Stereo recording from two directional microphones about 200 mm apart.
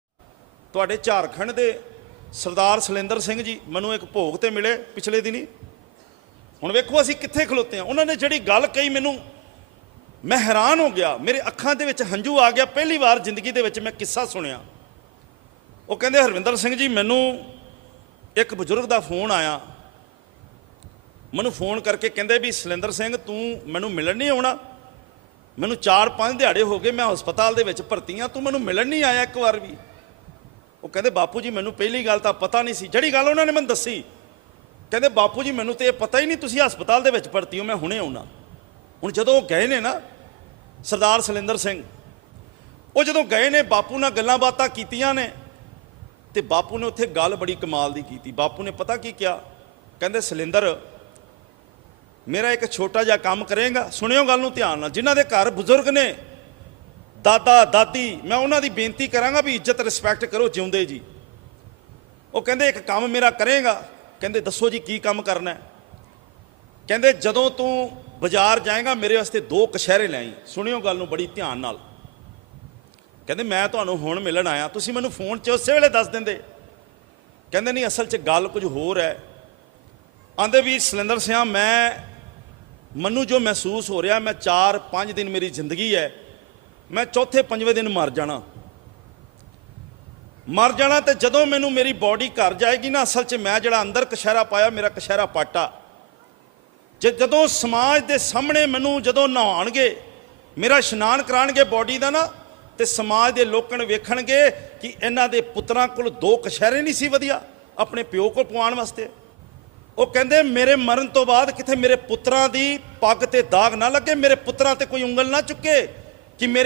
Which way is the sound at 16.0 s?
15° right (ahead or behind).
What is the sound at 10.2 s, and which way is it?
A man's voice, 15° right (ahead or behind).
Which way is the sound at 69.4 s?
25° right (ahead or behind).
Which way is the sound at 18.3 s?
20° right (ahead or behind).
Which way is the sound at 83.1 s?
15° right (ahead or behind).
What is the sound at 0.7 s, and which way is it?
A man's voice, 15° right (ahead or behind).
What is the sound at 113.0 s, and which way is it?
A man's voice, 25° right (ahead or behind).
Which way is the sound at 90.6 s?
15° right (ahead or behind).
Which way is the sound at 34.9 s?
15° right (ahead or behind).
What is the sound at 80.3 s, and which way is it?
A man's voice, 10° right (ahead or behind).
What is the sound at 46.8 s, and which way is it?
A man's voice, 15° right (ahead or behind).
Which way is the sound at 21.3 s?
20° right (ahead or behind).